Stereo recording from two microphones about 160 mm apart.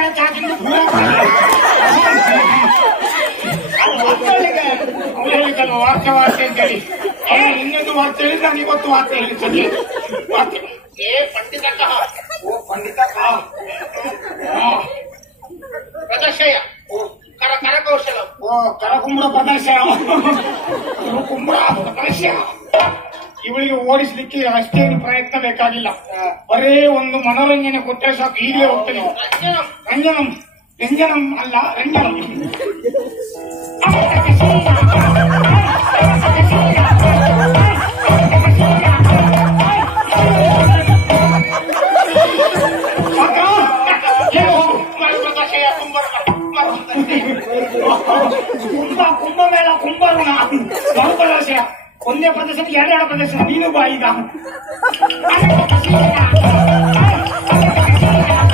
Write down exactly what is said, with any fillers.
ಮಕ್ಕಳಿಗೆ ವಾರ್ತೆ ವಾರ್ತೆ ಅಂತೇಳಿ ಇನ್ನೊಂದು ವಾರ್ತೆ ಹೇಳಿದ್ರೆ ನನಗೆ ಗೊತ್ತು ವಾರ್ತೆ ಹೇಳ್ತದೆ ವಾರ್ತೆ ಏ ಪಂಡಿತ ಕಹ ಓ ಪಂಡಿತ ಕಹ ಪ್ರದರ್ಶಯ ಕರ ಕರಕೌಶಲ ಓ ಕರಕುಂಬಳ ಪ್ರದರ್ಶಯ ಕುಂಬಳ ಪ್ರದರ್ಶಯ ಇವಳಿಗೆ ಓಡಿಸಲಿಕ್ಕೆ ಅಷ್ಟೇನು ಪ್ರಯತ್ನ ಬೇಕಾಗಿಲ್ಲ ಬರೇ ಒಂದು ಮನೋರಂಜನೆ ಕೊಟ್ಟರೆ ಸಾಕು ಈಗಲೇ ಹೋಗ್ತದೆ ರಂಜನಂ ರಂಜನಂ ಅಲ್ಲ ರಂಜನಂ ಕುಂಭ ಕುಂಭಮೇಳ ಕುಂಭರುಣ ಪ್ರದರ್ಶನ ಒಂದೇ ಪ್ರದರ್ಶನ ಎರಡೆರಡು ಪ್ರದರ್ಶನ ನೀನು ಬಾ ಈಗ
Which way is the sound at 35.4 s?
55° left (ahead or behind).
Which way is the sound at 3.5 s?
55° left (ahead or behind).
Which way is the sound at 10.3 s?
50° left (ahead or behind).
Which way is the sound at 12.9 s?
50° left (ahead or behind).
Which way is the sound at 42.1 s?
55° left (ahead or behind).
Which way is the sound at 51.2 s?
55° left (ahead or behind).